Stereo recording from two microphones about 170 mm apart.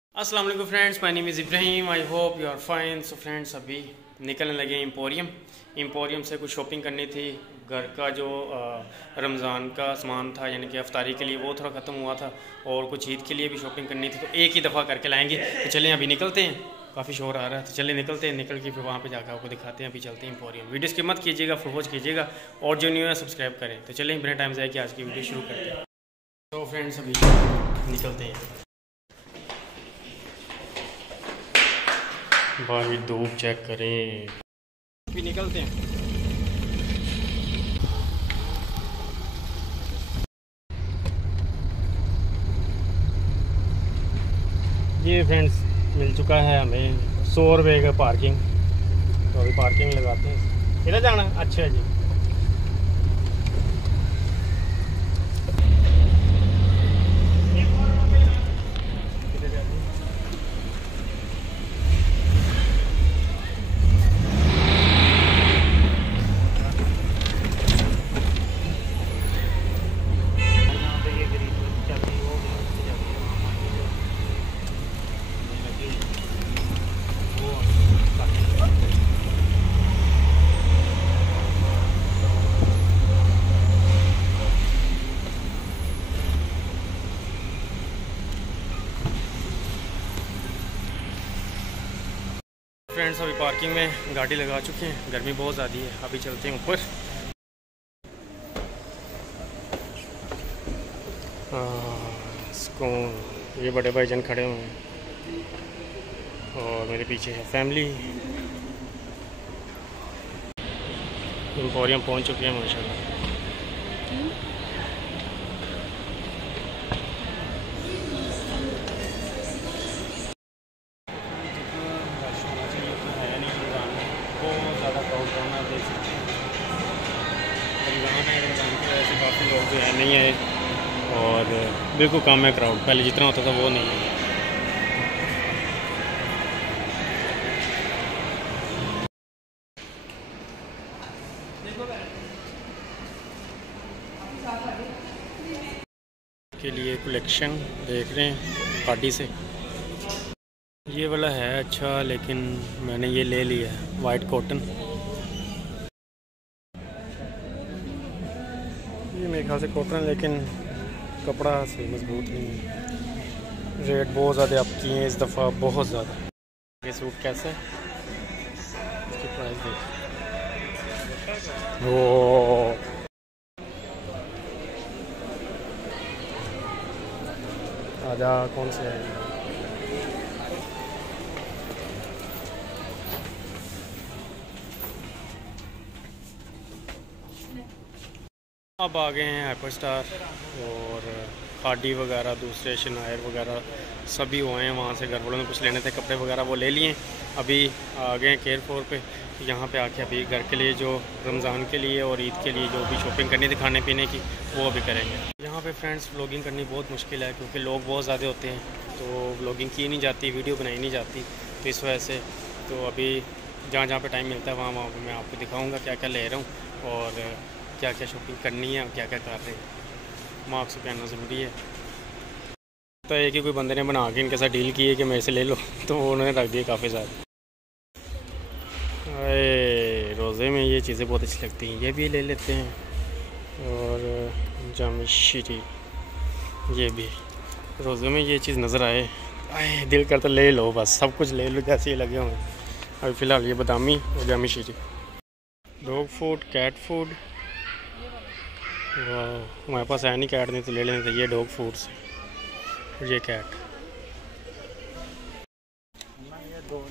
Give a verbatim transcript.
अस्सलाम वालेकुम friends, my name is Ibrahim. I hope you are fine. So friends, अभी निकलने लगे एम्पोरियम। एम्पोरियम से कुछ शॉपिंग करनी थी। घर का जो रमज़ान का सामान था, यानी कि अफ्तारी के लिए, वो थोड़ा ख़त्म हुआ था और कुछ ईद के लिए भी शॉपिंग करनी थी, तो एक ही दफ़ा करके लाएंगे। तो चलें अभी निकलते हैं। काफ़ी शोर आ रहा है, तो चले निकलते हैं। निकल के फिर वहाँ पे जाकर आपको दिखाते हैं। अभी चलते हैं एम्पोरियम। वीडियो स्किप मत कीजिएगा, फुल वॉच कीजिएगा और जो न्यू है सब्सक्राइब करें। तो चलें बिना टाइम ज़ाया कि आज की वीडियो शुरू करते हैं। तो फ्रेंड्स अभी निकलते हैं। बाहर धूप चेक करें। अभी निकलते हैं। ये फ्रेंड्स मिल चुका है हमें सौ रुपये का पार्किंग। तो अभी पार्किंग लगाते हैं। इधर जाना? अच्छा जी। फ्रेंड्स अभी पार्किंग में गाड़ी लगा चुके हैं। गर्मी बहुत ज़्यादा है। अभी चलते हैं ऊपर। सुकून। ये बड़े भाईजान खड़े हुए हैं और मेरे पीछे है फैमिली। एम्पोरियम पहुंच चुके हैं माशाल्लाह। काफ़ी लोग जो है नहीं है और बिल्कुल कम है क्राउड। पहले जितना होता था वो नहीं है। के लिए कलेक्शन देख रहे हैं पार्टी से। ये वाला है अच्छा, लेकिन मैंने ये ले लिया है वाइट कॉटन। मेरे ख्याल से कॉटन, लेकिन कपड़ा सही मजबूत नहीं है। रेट बहुत ज़्यादा आप किए हैं इस दफ़ा, बहुत ज़्यादा। ये सूट कैसा है? इसकी प्राइस देख। वो आजा कौन से है? अब आ गए हैं हाइपर स्टार और खाडी वगैरह, दूसरे शनायर वगैरह सभी हुए हैं। वहाँ से घर वालों ने कुछ लेने थे कपड़े वगैरह, वो ले लिए। अभी आ गए केयर फोर पे। यहाँ पे आके अभी घर के लिए जो रमज़ान के लिए और ईद के लिए जो भी शॉपिंग करनी थी खाने पीने की, वो अभी करेंगे। यहाँ पे फ्रेंड्स व्लॉगिंग करनी बहुत मुश्किल है क्योंकि लोग बहुत ज़्यादा होते हैं, तो व्लॉगिंग की नहीं जाती, वीडियो बनाई नहीं जाती। तो इस वजह से तो अभी जहाँ जहाँ पर टाइम मिलता है वहाँ वहाँ पर मैं आपको दिखाऊँगा क्या क्या ले रहा हूँ और क्या क्या शॉपिंग करनी है और क्या क्या कर रहे हैं। मार्क्स पहनना ज़रूरी है। तो एक ही कोई बंदे ने बना के इनके साथ डील की है कि मेरे से ले लो, तो उन्होंने रख दिए काफ़ी ज़्यादा। अरे रोज़े में ये चीज़ें बहुत अच्छी लगती हैं, ये भी ले लेते हैं। और जामिश्री ये भी रोज़े में ये चीज़ नज़र आए, आए दिल करता ले लो, बस सब कुछ ले लो जैसे ये लगे हुए। अभी फ़िलहाल ये बादामी और जामिश्री। Dog food, cat food. वाह, हमारे पास है नहीं कैट, नहीं तो ले लेने थे। ये डॉग फूड्स और ये कैट।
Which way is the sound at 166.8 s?
5° left (ahead or behind).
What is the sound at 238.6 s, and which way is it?
A man's voice, 15° left (ahead or behind).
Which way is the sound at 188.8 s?
Centre (ahead or behind).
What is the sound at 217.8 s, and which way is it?
Speech, 5° right (ahead or behind).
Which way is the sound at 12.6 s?
Centre (ahead or behind).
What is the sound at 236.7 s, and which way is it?
Speech, 5° left (ahead or behind).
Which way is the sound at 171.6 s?
Centre (ahead or behind).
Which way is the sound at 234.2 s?
15° left (ahead or behind).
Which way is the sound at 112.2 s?
15° left (ahead or behind).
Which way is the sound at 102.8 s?
15° left (ahead or behind).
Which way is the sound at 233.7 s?
Centre (ahead or behind).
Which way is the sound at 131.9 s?
45° left (ahead or behind).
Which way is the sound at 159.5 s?
Centre (ahead or behind).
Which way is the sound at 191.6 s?
Centre (ahead or behind).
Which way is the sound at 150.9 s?
5° right (ahead or behind).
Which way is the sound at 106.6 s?
15° left (ahead or behind).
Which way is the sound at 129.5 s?
45° left (ahead or behind).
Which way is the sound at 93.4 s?
Centre (ahead or behind).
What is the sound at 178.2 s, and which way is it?
Speech, 25° left (ahead or behind).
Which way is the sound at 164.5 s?
15° left (ahead or behind).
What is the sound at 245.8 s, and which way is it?
A man's voice, 15° left (ahead or behind).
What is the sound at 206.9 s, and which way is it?
Speech, centre (ahead or behind).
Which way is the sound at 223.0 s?
Centre (ahead or behind).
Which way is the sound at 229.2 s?
10° left (ahead or behind).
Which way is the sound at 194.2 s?
Centre (ahead or behind).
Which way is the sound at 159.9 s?
15° left (ahead or behind).